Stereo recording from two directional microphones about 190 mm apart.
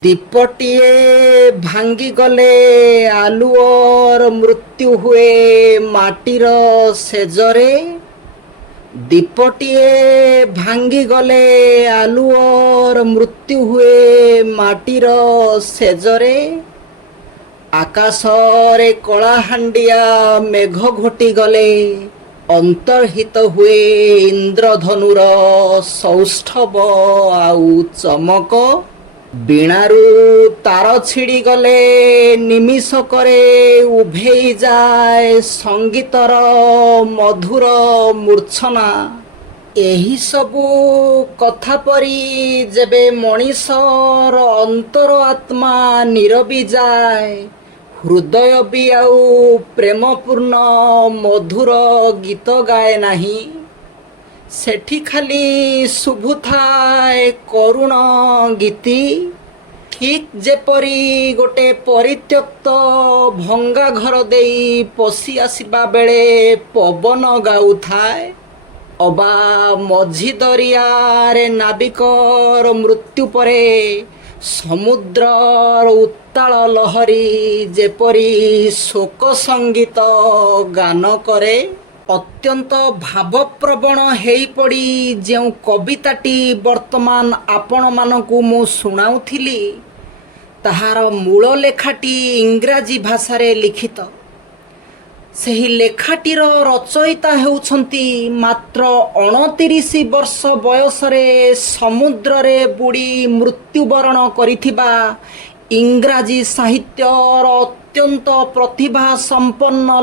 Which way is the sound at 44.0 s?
55° right (ahead or behind).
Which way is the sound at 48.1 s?
55° right (ahead or behind).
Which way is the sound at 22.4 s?
50° right (ahead or behind).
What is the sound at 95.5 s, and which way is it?
Speech, 50° right (ahead or behind).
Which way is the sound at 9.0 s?
55° right (ahead or behind).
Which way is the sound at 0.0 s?
55° right (ahead or behind).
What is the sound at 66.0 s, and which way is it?
Speech, 55° right (ahead or behind).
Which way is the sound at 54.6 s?
55° right (ahead or behind).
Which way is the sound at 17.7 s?
55° right (ahead or behind).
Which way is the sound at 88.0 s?
45° right (ahead or behind).